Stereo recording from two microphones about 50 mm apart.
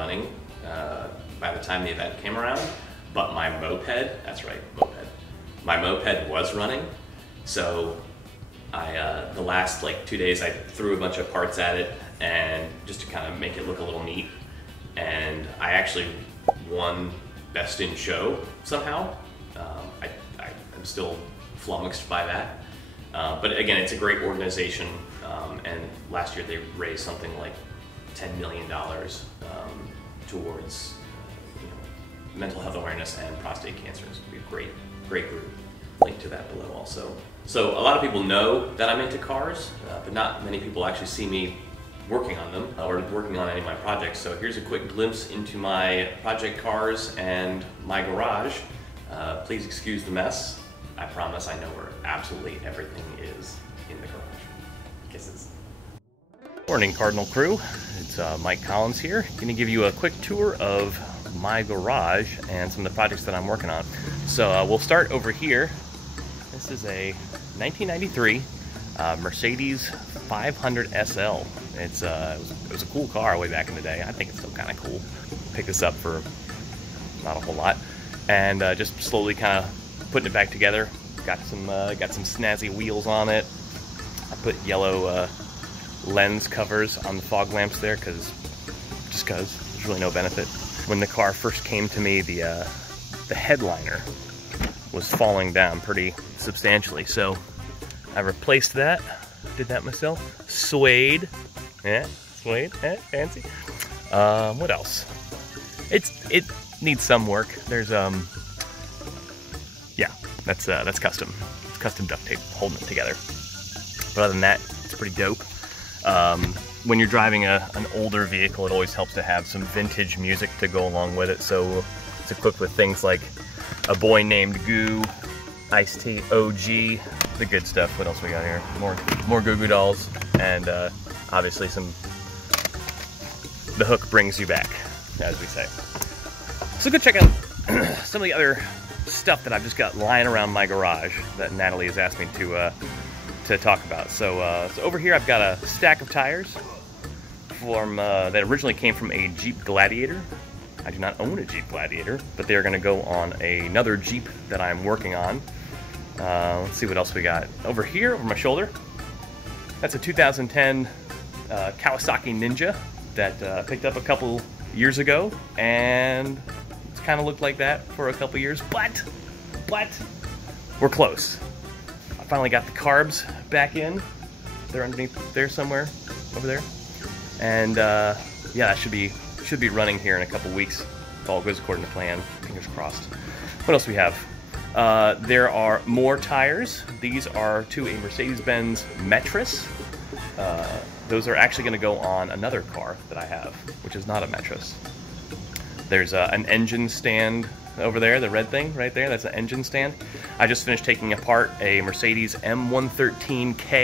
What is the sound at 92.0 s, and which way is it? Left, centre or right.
Speech, right.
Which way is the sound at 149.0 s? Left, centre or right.
Right.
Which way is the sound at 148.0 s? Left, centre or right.
Right.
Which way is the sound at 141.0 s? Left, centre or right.
Right.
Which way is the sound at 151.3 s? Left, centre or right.
Right.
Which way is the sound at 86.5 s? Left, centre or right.
Right.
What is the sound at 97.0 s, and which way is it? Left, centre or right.
Speech, right.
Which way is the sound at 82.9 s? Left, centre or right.
Right.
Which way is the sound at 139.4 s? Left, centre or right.
Right.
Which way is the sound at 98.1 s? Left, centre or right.
Left.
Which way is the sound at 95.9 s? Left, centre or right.
Right.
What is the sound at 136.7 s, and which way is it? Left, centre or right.
Speech, right.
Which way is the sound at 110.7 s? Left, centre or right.
Centre.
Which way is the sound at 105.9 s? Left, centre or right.
Centre.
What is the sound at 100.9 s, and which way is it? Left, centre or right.
Speech, centre.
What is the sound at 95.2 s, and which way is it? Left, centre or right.
Speech, right.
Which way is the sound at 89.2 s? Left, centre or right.
Centre.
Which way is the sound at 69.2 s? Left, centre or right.
Centre.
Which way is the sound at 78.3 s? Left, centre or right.
Centre.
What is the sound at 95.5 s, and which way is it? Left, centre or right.
Speech, right.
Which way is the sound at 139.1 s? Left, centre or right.
Right.